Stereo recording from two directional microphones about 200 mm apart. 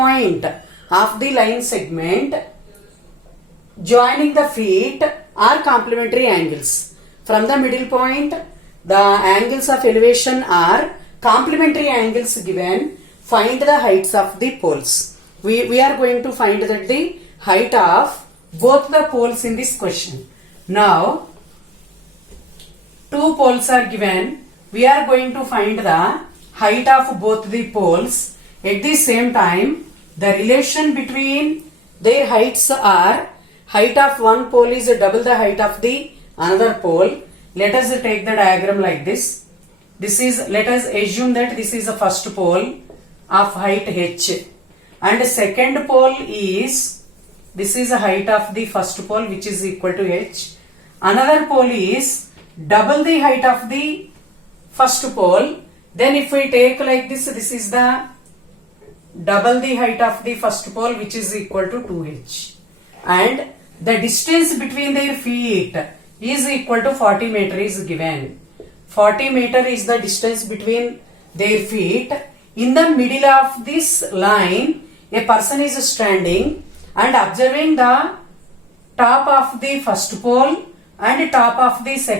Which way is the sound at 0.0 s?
20° left (ahead or behind).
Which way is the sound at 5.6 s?
20° left (ahead or behind).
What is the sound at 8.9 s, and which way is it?
Speech, 15° left (ahead or behind).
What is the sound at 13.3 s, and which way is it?
Speech, 20° left (ahead or behind).